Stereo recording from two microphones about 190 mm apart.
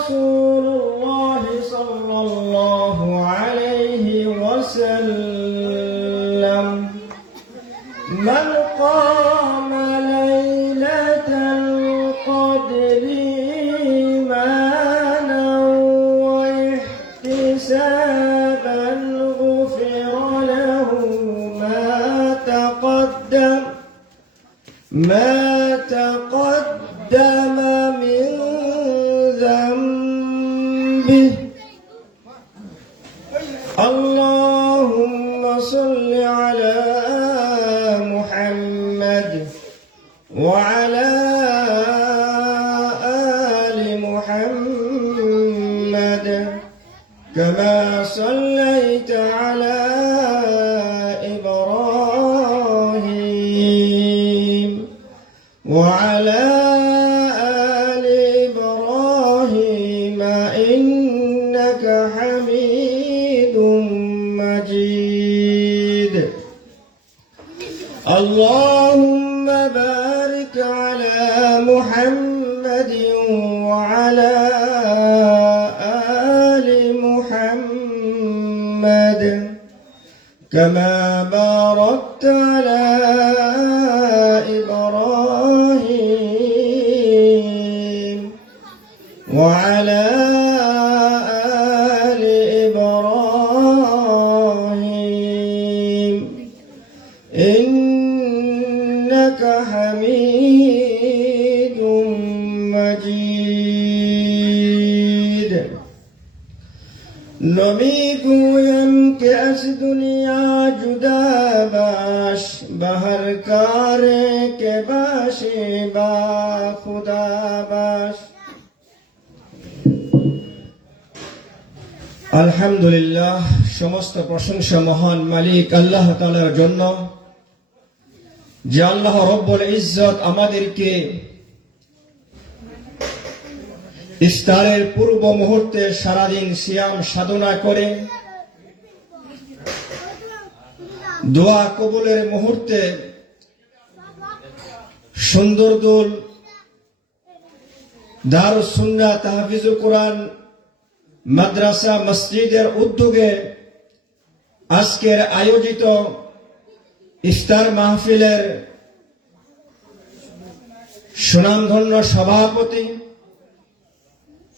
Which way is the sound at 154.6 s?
50° right (ahead or behind).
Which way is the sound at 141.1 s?
50° right (ahead or behind).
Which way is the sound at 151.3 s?
50° right (ahead or behind).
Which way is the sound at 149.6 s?
50° right (ahead or behind).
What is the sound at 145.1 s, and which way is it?
A man's voice, 50° right (ahead or behind).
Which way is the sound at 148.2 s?
50° right (ahead or behind).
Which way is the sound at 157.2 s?
50° right (ahead or behind).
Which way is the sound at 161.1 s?
50° right (ahead or behind).